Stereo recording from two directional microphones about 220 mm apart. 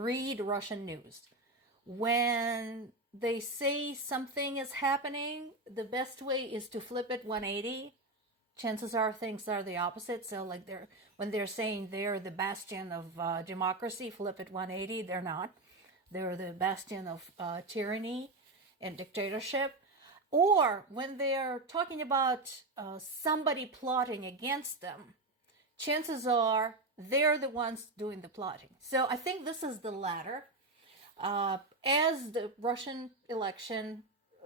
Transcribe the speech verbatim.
read Russian news. When they say something is happening, the best way is to flip it one eighty. Chances are things are the opposite. So like they're when they're saying they're the bastion of uh, democracy, flip it one eighty. They're not. They're the bastion of uh, tyranny and dictatorship. Or when they're talking about uh, somebody plotting against them, chances are they're the ones doing the plotting. So I think this is the latter. Uh, as the Russian election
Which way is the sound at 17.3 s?
15° right (ahead or behind).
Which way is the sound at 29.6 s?
35° right (ahead or behind).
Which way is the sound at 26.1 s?
15° right (ahead or behind).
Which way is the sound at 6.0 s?
20° right (ahead or behind).